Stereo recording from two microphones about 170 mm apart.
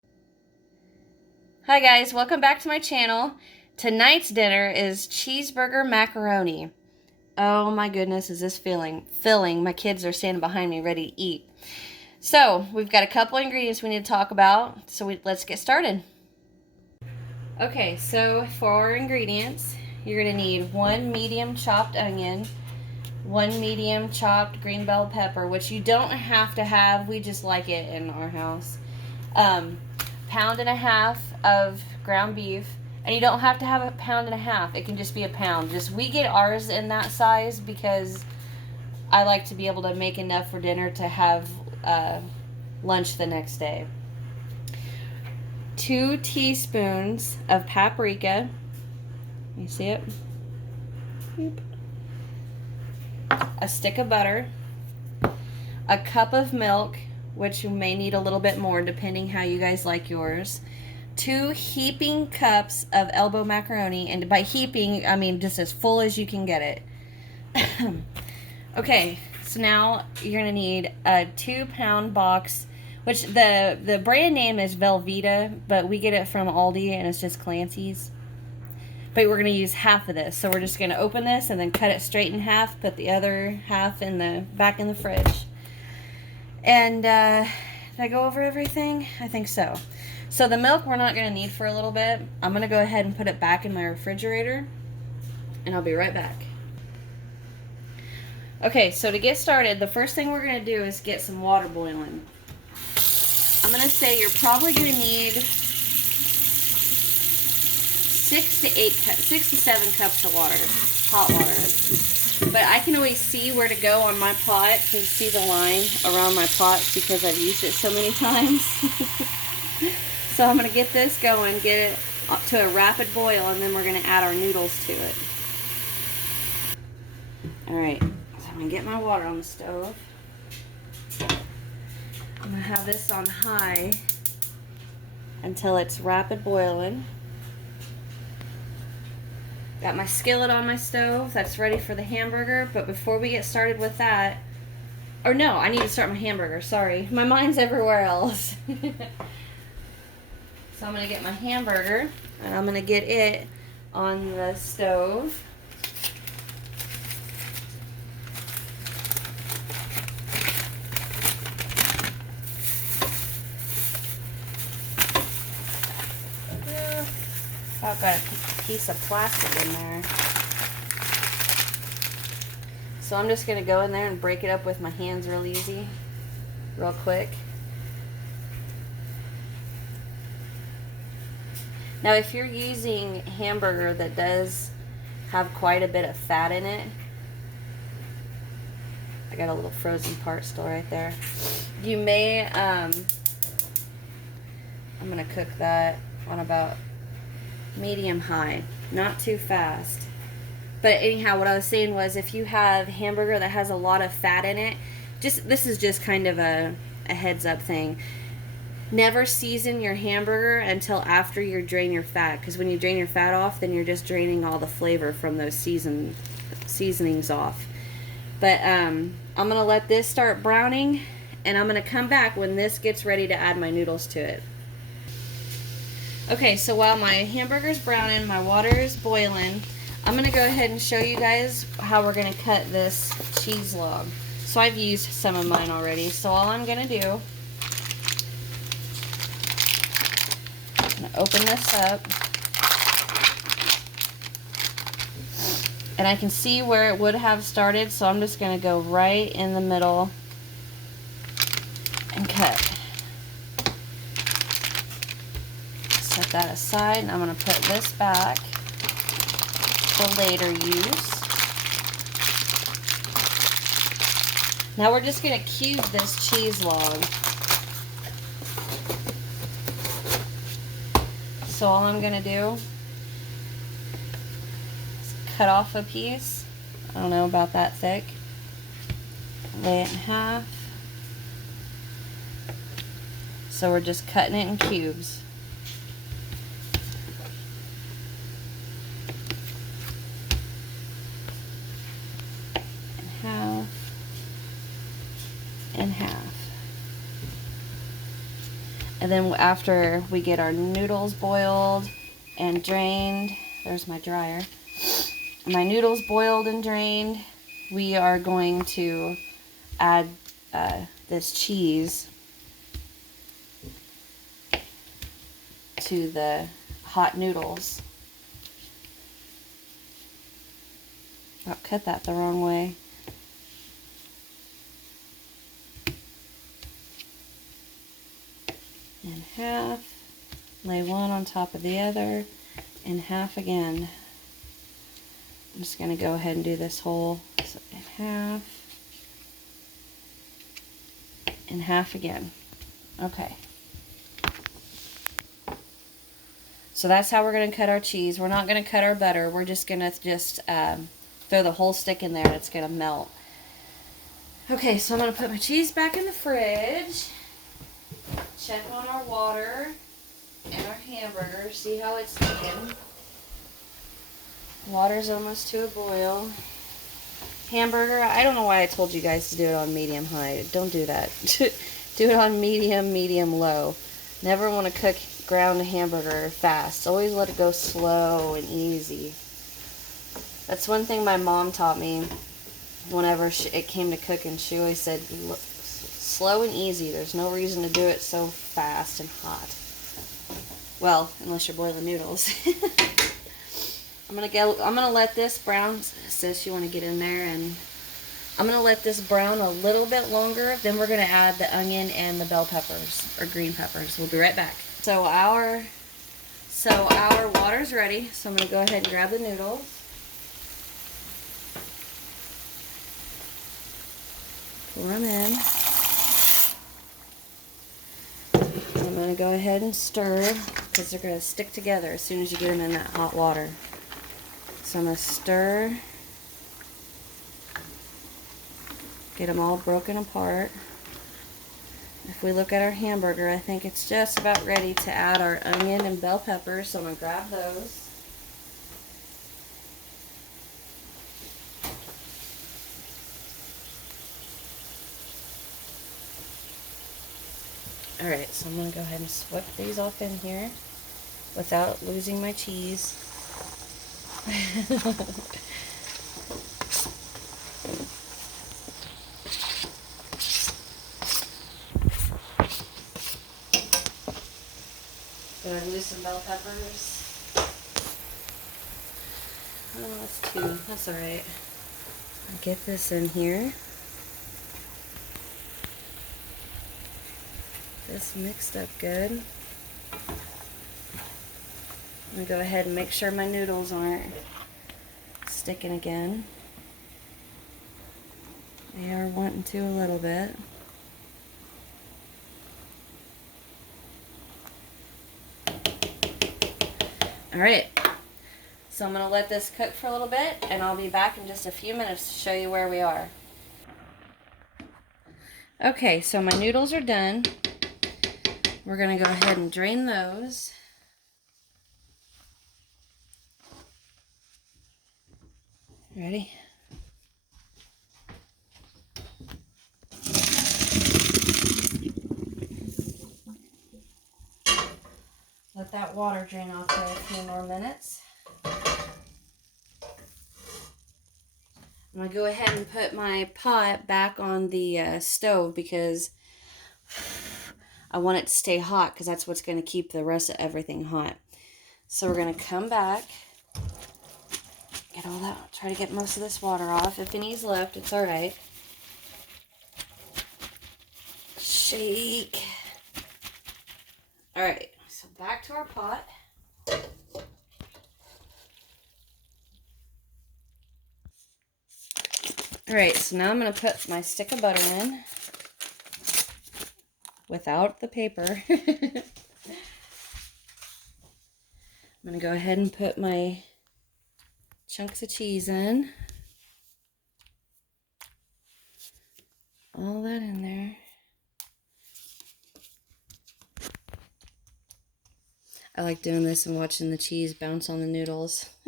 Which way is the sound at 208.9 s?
65° left (ahead or behind).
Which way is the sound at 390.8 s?
45° left (ahead or behind).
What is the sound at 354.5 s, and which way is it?
A woman's voice, 85° left.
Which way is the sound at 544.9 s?
25° left (ahead or behind).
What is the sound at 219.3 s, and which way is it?
Speech, 40° left (ahead or behind).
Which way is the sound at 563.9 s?
50° left (ahead or behind).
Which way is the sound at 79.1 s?
45° left (ahead or behind).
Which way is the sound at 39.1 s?
40° left (ahead or behind).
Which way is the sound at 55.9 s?
40° left (ahead or behind).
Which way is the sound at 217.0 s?
65° left (ahead or behind).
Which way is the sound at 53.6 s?
40° left (ahead or behind).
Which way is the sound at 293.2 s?
30° left (ahead or behind).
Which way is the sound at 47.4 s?
50° left (ahead or behind).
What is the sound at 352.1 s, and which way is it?
Speech, 35° left (ahead or behind).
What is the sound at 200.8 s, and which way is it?
A woman's voice, 70° left (ahead or behind).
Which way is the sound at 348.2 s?
45° left (ahead or behind).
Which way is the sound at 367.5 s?
35° left (ahead or behind).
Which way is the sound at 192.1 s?
45° left (ahead or behind).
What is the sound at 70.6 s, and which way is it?
A woman's voice, 55° left (ahead or behind).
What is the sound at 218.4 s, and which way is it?
A woman's voice, 70° left (ahead or behind).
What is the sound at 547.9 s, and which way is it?
Speech, 20° left (ahead or behind).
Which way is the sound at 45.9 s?
45° left (ahead or behind).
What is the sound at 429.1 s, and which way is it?
Speech, 50° left (ahead or behind).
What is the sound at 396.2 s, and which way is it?
Speech, 55° left (ahead or behind).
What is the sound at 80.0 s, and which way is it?
A woman's voice, 45° left (ahead or behind).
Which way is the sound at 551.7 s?
20° left (ahead or behind).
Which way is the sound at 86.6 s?
70° left (ahead or behind).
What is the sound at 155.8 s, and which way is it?
Scissors, 45° left (ahead or behind).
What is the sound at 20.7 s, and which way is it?
Speech, 50° left (ahead or behind).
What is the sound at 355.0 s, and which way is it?
Speech, 75° left (ahead or behind).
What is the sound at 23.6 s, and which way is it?
A woman's voice, 50° left (ahead or behind).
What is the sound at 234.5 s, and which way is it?
Speech, 50° left (ahead or behind).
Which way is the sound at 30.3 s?
20° left (ahead or behind).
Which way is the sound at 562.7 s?
70° left (ahead or behind).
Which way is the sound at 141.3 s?
75° left (ahead or behind).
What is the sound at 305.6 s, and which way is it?
Speech, 25° left (ahead or behind).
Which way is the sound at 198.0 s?
75° left (ahead or behind).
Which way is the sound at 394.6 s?
40° left (ahead or behind).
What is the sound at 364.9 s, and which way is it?
Speech, 35° left (ahead or behind).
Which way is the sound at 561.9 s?
40° left (ahead or behind).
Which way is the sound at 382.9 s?
30° left (ahead or behind).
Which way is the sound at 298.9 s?
35° left (ahead or behind).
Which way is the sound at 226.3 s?
65° left (ahead or behind).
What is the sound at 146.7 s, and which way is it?
A woman's voice, 50° left (ahead or behind).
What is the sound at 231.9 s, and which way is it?
Speech, 50° left (ahead or behind).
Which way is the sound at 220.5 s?
50° left (ahead or behind).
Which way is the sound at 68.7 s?
60° left (ahead or behind).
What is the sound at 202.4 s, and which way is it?
A woman's voice, 45° left (ahead or behind).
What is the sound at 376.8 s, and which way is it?
Speech, 30° left (ahead or behind).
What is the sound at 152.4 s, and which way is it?
A woman's voice, 70° right (ahead or behind).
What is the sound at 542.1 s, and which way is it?
Speech, 20° left (ahead or behind).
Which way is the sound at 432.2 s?
60° left (ahead or behind).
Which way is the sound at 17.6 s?
70° left (ahead or behind).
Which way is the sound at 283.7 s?
35° left (ahead or behind).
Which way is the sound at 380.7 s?
25° left (ahead or behind).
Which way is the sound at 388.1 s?
50° left (ahead or behind).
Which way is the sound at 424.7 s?
50° left (ahead or behind).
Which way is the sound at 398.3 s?
80° left.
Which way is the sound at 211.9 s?
70° left (ahead or behind).